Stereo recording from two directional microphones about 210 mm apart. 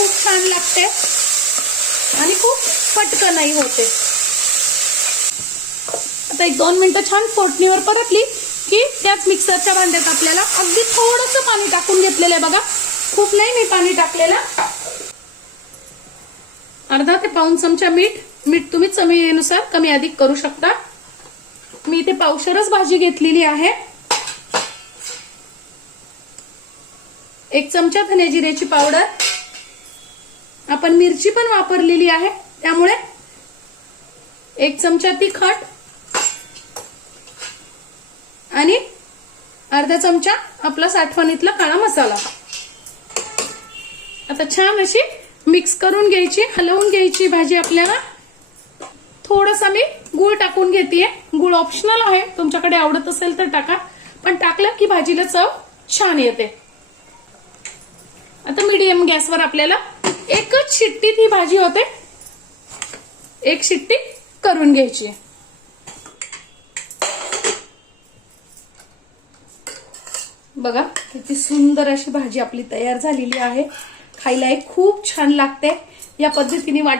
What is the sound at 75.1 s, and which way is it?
A woman's voice, 30° left (ahead or behind).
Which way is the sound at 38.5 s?
45° left (ahead or behind).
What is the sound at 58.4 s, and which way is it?
A woman's voice, 25° left (ahead or behind).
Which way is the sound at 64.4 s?
15° left (ahead or behind).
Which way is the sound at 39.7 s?
45° left (ahead or behind).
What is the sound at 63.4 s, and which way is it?
A woman's voice, 45° left (ahead or behind).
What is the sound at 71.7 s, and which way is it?
A woman's voice, 30° left (ahead or behind).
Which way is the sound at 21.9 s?
50° left (ahead or behind).